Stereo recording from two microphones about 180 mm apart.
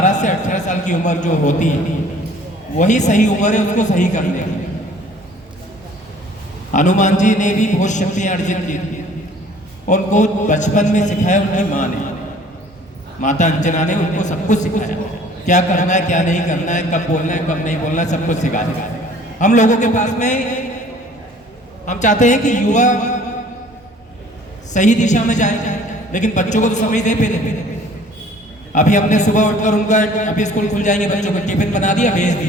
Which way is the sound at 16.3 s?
40° left (ahead or behind).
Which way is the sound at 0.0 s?
40° left (ahead or behind).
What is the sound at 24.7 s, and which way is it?
A man's voice, 40° left (ahead or behind).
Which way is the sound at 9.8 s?
40° left (ahead or behind).